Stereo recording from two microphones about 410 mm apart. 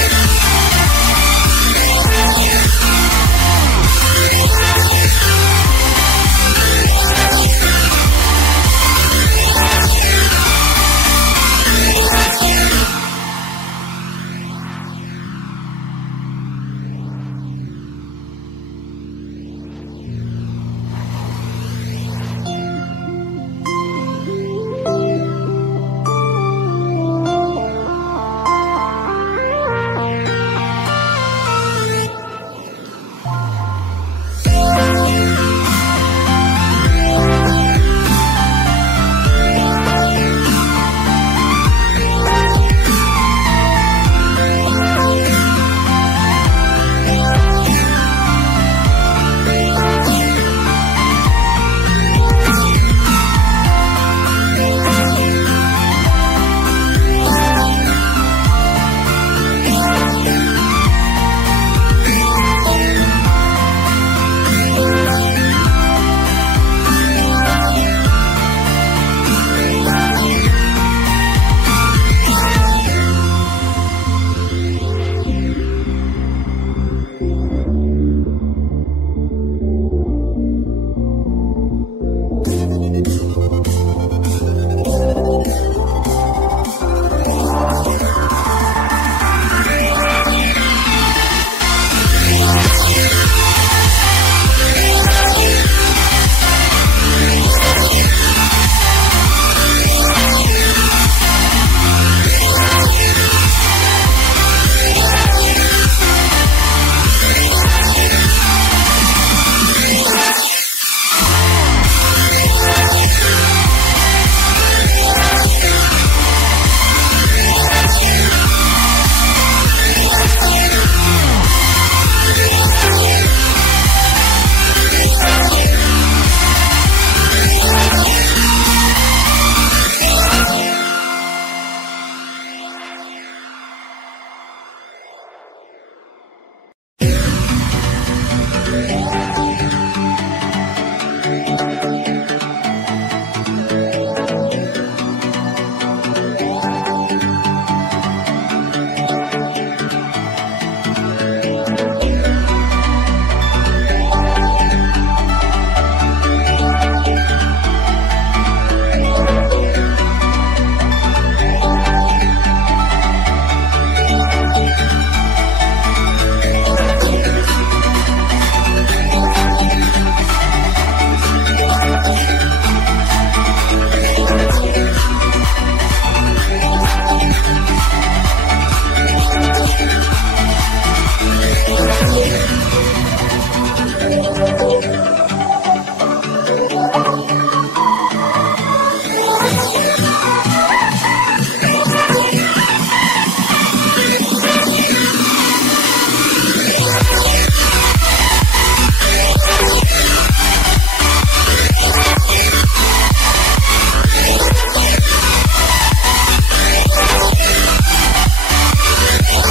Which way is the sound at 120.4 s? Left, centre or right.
Centre.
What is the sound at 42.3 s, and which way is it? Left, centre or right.
Music, centre.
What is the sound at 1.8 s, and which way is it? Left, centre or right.
Music, centre.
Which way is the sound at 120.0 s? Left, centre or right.
Centre.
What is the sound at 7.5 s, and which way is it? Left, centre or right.
Music, right.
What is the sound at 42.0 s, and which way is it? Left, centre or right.
Music, centre.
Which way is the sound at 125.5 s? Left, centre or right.
Centre.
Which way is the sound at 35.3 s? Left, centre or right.
Left.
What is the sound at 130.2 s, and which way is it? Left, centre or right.
Music, centre.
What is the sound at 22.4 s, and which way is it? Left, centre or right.
Music, centre.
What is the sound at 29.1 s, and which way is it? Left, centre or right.
Music, right.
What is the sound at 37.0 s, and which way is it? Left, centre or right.
Music, centre.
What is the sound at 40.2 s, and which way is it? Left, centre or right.
Music, left.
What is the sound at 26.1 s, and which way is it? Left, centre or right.
Music, left.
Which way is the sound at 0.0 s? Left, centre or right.
Left.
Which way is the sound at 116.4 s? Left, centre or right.
Left.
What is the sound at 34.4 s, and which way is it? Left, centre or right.
Music, centre.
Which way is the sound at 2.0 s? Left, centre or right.
Centre.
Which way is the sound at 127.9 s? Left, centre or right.
Centre.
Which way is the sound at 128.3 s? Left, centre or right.
Right.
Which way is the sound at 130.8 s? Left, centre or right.
Left.